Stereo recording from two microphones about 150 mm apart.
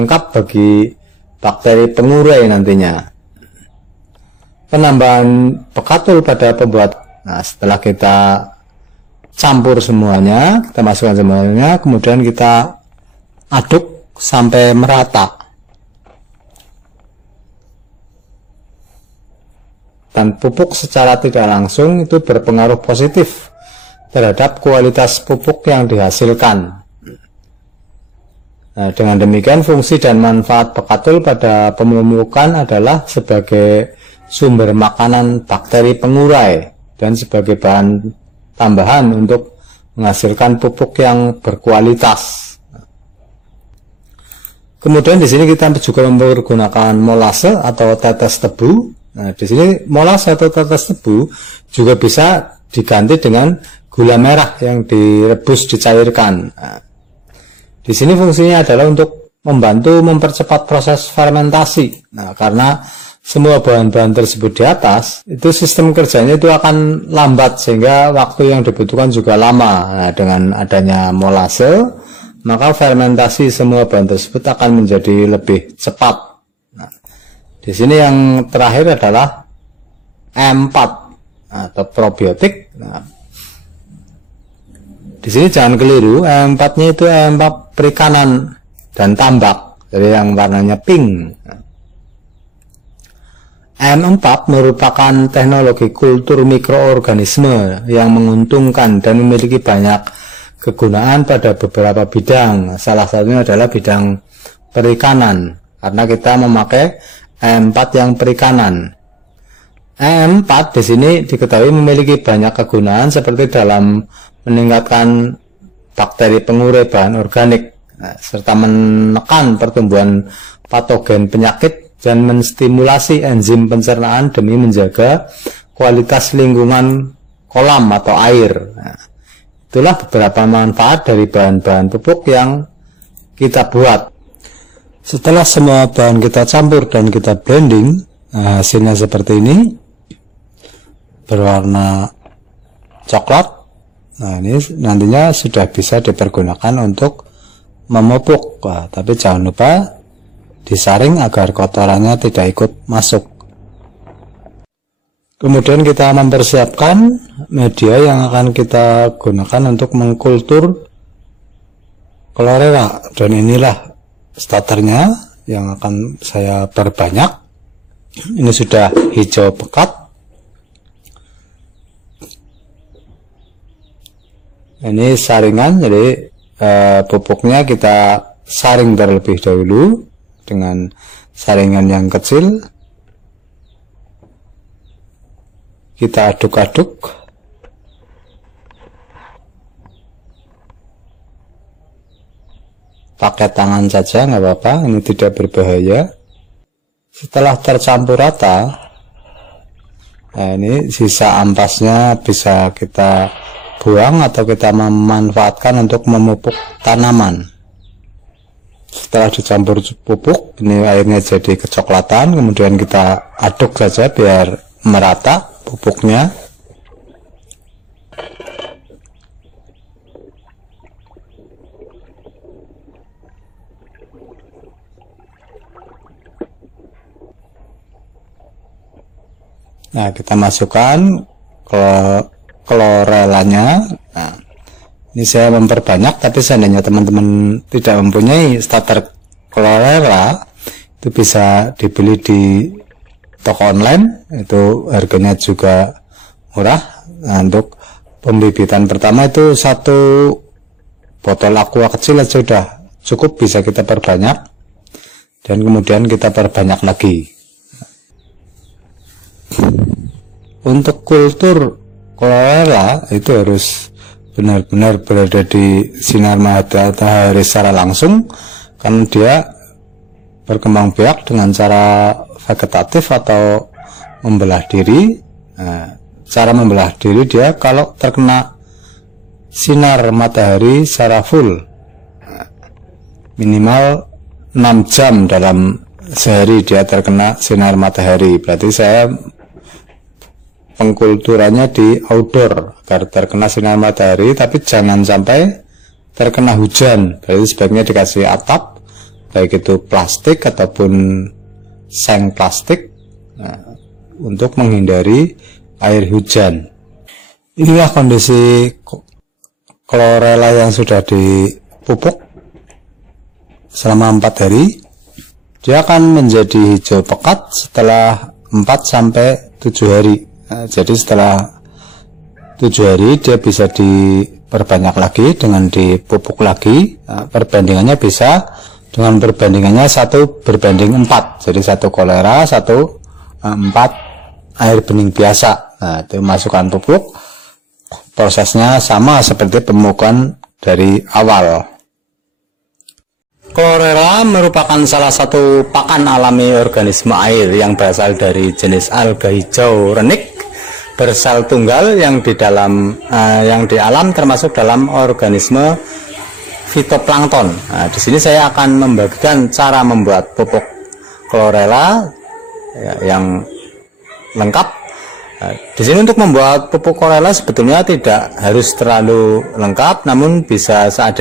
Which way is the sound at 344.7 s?
40° right (ahead or behind).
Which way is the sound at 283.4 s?
55° right (ahead or behind).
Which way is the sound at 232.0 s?
45° right (ahead or behind).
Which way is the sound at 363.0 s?
25° right (ahead or behind).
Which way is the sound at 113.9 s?
55° right (ahead or behind).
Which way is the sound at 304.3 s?
50° right (ahead or behind).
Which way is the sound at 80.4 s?
50° right (ahead or behind).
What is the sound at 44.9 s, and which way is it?
A man's voice, 55° right (ahead or behind).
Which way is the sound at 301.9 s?
50° right (ahead or behind).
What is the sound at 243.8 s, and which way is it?
Speech, 60° right (ahead or behind).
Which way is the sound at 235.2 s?
50° right (ahead or behind).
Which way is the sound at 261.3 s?
55° right (ahead or behind).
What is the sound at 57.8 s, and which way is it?
Speech, 50° right (ahead or behind).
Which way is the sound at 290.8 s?
50° right (ahead or behind).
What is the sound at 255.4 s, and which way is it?
Speech, 55° right (ahead or behind).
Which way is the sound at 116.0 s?
60° right (ahead or behind).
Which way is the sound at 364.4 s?
35° right (ahead or behind).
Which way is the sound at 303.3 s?
45° right (ahead or behind).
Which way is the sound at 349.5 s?
20° right (ahead or behind).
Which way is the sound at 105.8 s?
65° right (ahead or behind).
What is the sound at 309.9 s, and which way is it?
Speech, 45° right (ahead or behind).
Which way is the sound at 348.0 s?
30° right (ahead or behind).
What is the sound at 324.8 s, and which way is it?
Speech, 40° right (ahead or behind).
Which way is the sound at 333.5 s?
20° right (ahead or behind).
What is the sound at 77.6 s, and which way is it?
A man's voice, 50° right (ahead or behind).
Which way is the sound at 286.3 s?
60° right (ahead or behind).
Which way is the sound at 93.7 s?
55° right (ahead or behind).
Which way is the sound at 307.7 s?
50° right (ahead or behind).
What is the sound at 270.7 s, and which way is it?
Speech, 55° right (ahead or behind).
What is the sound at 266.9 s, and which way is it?
Speech, 55° right (ahead or behind).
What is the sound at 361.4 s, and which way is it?
A man's voice, 35° right (ahead or behind).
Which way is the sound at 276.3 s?
50° right (ahead or behind).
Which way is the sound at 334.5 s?
35° right (ahead or behind).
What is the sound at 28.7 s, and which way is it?
A man's voice, 55° right (ahead or behind).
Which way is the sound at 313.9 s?
45° right (ahead or behind).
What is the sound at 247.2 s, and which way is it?
Speech, 50° right (ahead or behind).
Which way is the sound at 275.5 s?
50° right (ahead or behind).